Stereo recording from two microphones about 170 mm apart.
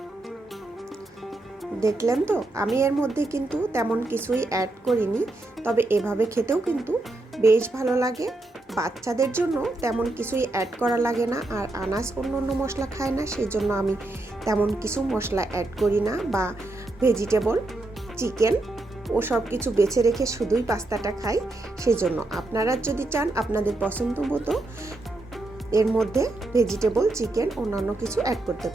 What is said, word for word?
দেখলেন তো, আমি এর মধ্যে কিন্তু তেমন কিছুই অ্যাড করিনি, তবে এভাবে খেতেও কিন্তু বেশ ভালো লাগে। বাচ্চাদের জন্য তেমন কিছুই অ্যাড করা লাগে না, আর আনাস অন্য অন্য মশলা খায় না, সেই জন্য আমি তেমন কিছু মশলা অ্যাড করি না, বা ভেজিটেবল, চিকেন ও সব কিছু বেছে রেখে শুধুই পাস্তাটা খাই। সেজন্য আপনারা যদি চান আপনাদের পছন্দ মতো এর মধ্যে ভেজিটেবল, চিকেন, অন্যান্য কিছু অ্যাড করতে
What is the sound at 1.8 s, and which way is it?
A woman's voice, 15° right (ahead or behind).